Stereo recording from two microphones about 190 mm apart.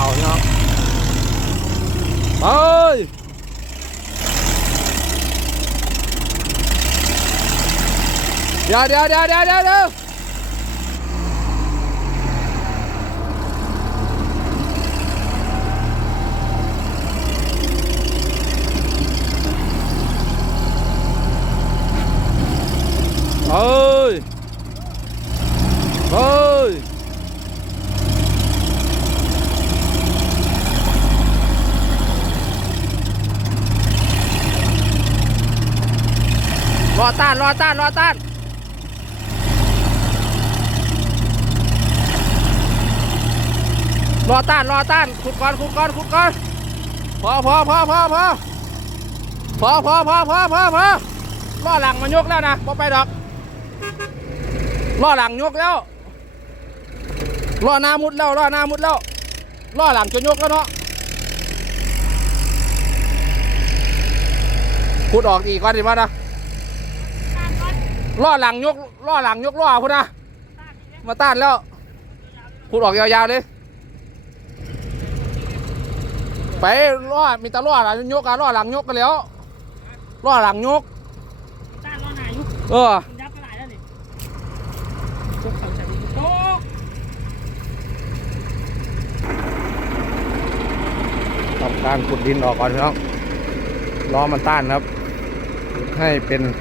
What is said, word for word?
เอาพี่น้องไปเดี๋ยวเดี๋ยวเดี๋ยวเดี๋ยวเดี๋ยวเดี๋ยวเฮ้ยเฮ้ยรอต้านรอต้านรอต้านรอต้านรอต้านขุดก่อนขุดก่อนขุดก่อนพอพอพอพอพอพอพอพอพอพอพอล้อหลังมันยกแล้วนะพอไปดอกล้อหลังยกแล้วล้อหน้ามุดแล้วล้อหน้ามุดแล้วล้อหลังจะยกแล้วเนาะขุดออกอีกก่อนดีมั้ยนะล้อหลังยกล้อหลังยกล้อพุ่นนะมาต้านแล้วขุดออกยาวๆเลยไปล้อมีแต่ล้อหลังยกกันล้อหลังยกกันแล้วล้อหลังยกต้านล้อหน้ายกเออยับกระไรแล้วนี่ยกเขาใส่ยกทำการขุดดินออกก่อนครับล้อมันต้านครับให้เป็น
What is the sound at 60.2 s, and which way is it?
Speech, 55° right (ahead or behind).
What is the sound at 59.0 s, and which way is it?
Vehicle, 55° right (ahead or behind).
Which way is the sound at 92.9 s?
45° right (ahead or behind).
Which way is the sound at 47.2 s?
10° right (ahead or behind).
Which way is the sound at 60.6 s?
60° right (ahead or behind).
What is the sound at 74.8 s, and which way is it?
Vehicle, 35° right (ahead or behind).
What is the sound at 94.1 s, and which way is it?
Speech, 15° left (ahead or behind).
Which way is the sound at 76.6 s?
15° right (ahead or behind).